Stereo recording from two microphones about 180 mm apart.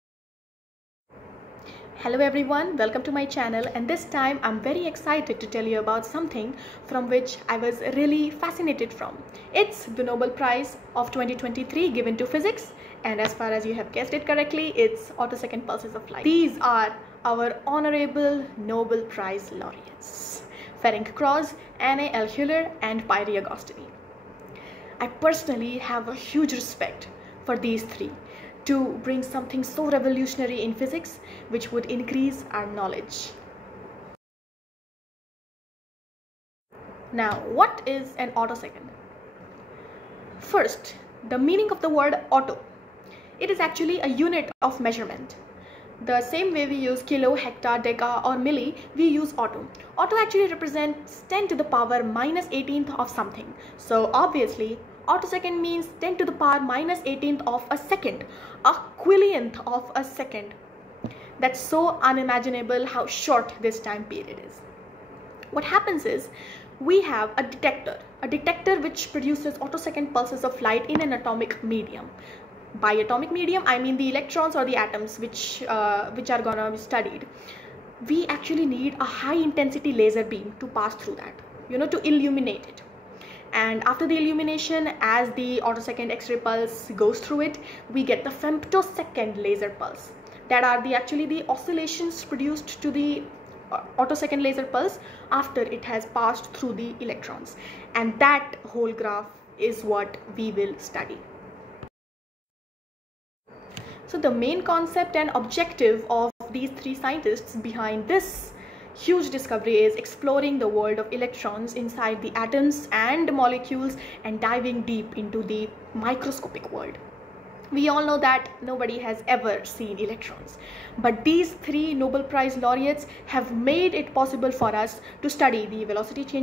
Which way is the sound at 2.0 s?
5° left (ahead or behind).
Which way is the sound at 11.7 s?
65° right (ahead or behind).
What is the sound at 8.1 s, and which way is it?
A woman's voice, 70° right (ahead or behind).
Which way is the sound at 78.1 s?
5° left (ahead or behind).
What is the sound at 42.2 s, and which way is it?
A woman's voice, centre (ahead or behind).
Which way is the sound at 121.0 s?
5° left (ahead or behind).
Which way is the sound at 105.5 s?
5° left (ahead or behind).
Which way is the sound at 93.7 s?
5° left (ahead or behind).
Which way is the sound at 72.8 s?
5° left (ahead or behind).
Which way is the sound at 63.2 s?
5° left (ahead or behind).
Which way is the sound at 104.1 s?
5° left (ahead or behind).